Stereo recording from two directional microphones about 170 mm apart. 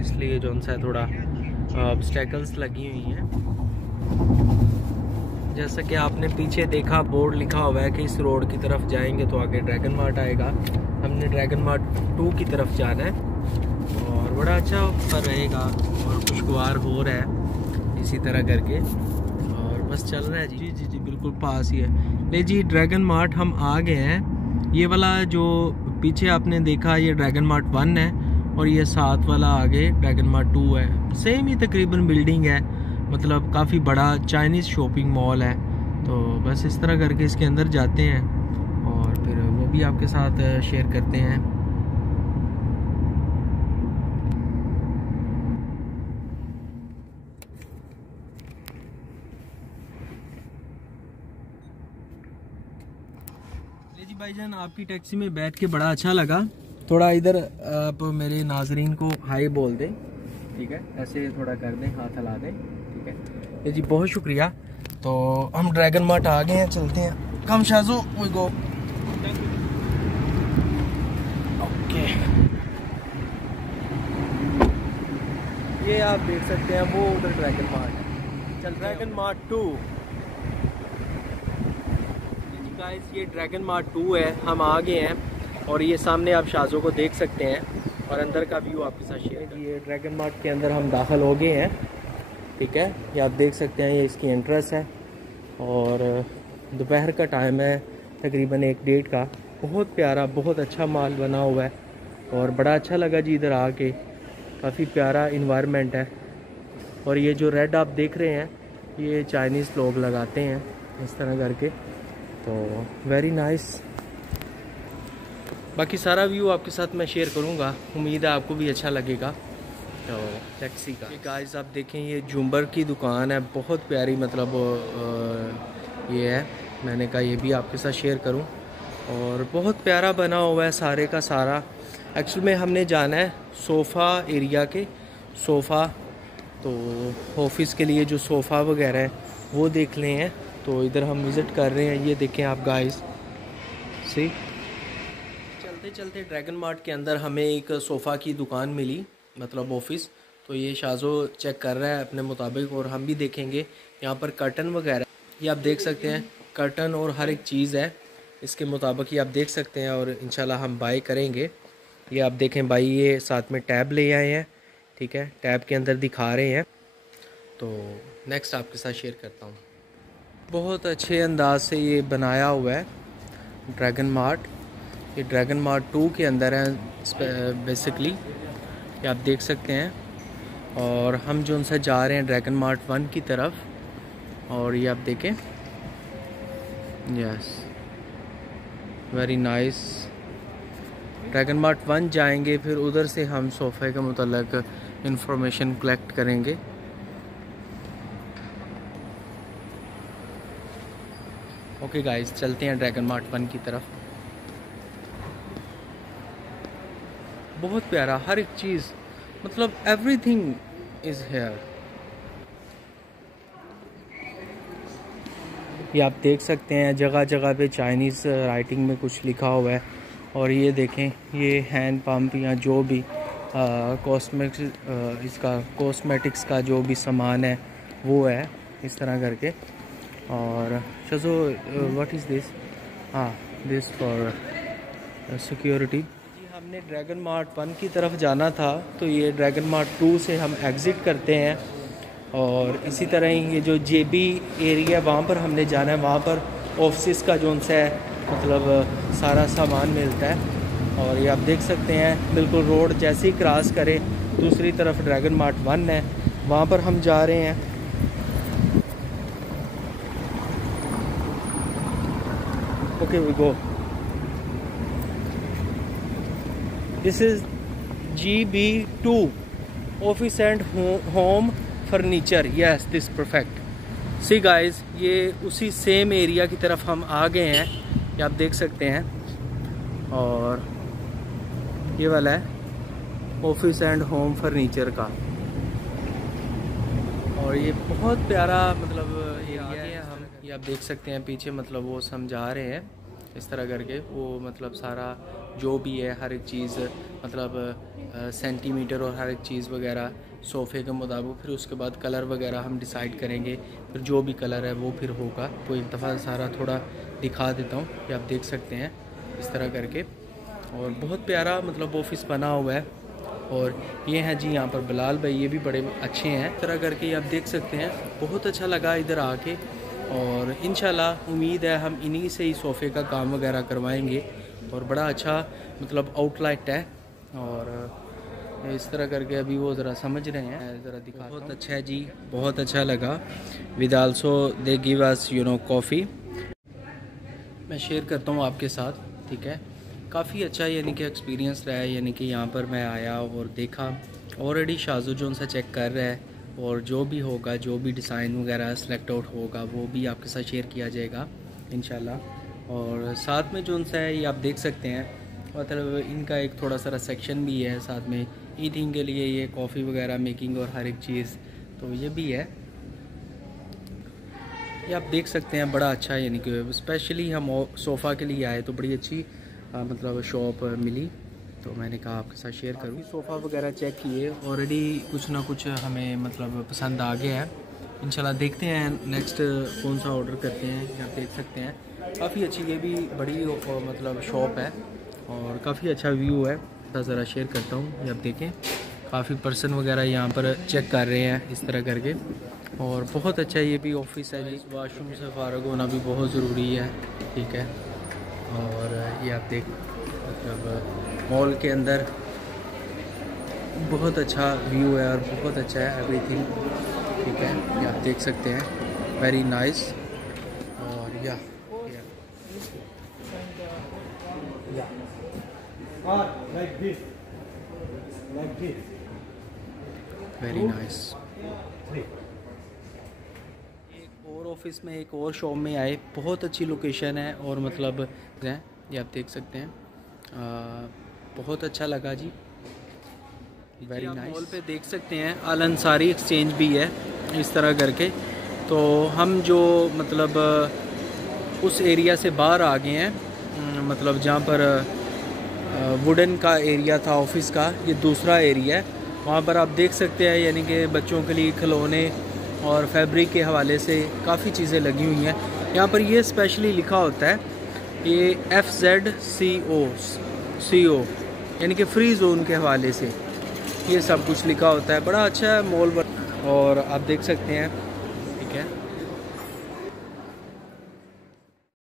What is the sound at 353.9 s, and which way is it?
Speech, 5° right (ahead or behind).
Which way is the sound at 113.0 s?
20° right (ahead or behind).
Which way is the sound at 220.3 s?
5° right (ahead or behind).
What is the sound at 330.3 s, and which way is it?
Speech, centre (ahead or behind).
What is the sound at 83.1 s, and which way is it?
Speech, 5° right (ahead or behind).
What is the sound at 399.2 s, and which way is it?
Speech, 5° right (ahead or behind).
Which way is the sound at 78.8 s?
10° left (ahead or behind).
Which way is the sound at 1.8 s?
5° left (ahead or behind).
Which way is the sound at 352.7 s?
5° right (ahead or behind).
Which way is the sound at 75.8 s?
15° left (ahead or behind).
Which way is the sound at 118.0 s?
5° right (ahead or behind).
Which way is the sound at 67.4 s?
10° right (ahead or behind).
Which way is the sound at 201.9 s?
Centre (ahead or behind).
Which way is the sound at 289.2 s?
5° right (ahead or behind).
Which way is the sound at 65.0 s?
5° right (ahead or behind).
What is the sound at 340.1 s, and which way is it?
Speech, centre (ahead or behind).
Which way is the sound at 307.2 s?
5° right (ahead or behind).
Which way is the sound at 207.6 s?
5° right (ahead or behind).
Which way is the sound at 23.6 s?
Centre (ahead or behind).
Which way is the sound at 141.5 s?
Centre (ahead or behind).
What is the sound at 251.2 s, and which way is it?
Speech, 15° right (ahead or behind).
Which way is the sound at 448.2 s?
15° right (ahead or behind).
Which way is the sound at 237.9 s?
10° right (ahead or behind).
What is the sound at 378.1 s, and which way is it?
Speech, 5° right (ahead or behind).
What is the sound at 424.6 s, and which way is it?
Speech, 5° right (ahead or behind).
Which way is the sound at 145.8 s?
Centre (ahead or behind).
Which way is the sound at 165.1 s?
10° right (ahead or behind).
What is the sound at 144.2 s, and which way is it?
Speech, centre (ahead or behind).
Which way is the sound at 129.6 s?
10° right (ahead or behind).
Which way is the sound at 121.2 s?
5° right (ahead or behind).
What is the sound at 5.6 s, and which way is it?
Speech, centre (ahead or behind).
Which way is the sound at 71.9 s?
5° right (ahead or behind).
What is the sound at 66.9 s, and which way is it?
Speech, 35° right (ahead or behind).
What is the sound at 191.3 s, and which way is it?
Speech, 10° right (ahead or behind).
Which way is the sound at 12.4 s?
Centre (ahead or behind).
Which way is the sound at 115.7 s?
10° right (ahead or behind).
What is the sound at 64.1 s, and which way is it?
Speech, 15° left (ahead or behind).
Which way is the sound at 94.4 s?
20° right (ahead or behind).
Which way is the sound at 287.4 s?
5° left (ahead or behind).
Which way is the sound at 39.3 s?
15° right (ahead or behind).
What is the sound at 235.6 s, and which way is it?
Speech, 30° right (ahead or behind).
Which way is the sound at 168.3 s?
Centre (ahead or behind).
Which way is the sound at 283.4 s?
25° right (ahead or behind).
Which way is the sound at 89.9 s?
15° right (ahead or behind).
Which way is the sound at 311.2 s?
10° right (ahead or behind).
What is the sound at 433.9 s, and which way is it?
Speech, 5° right (ahead or behind).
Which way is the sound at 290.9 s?
5° right (ahead or behind).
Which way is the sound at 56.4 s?
15° left (ahead or behind).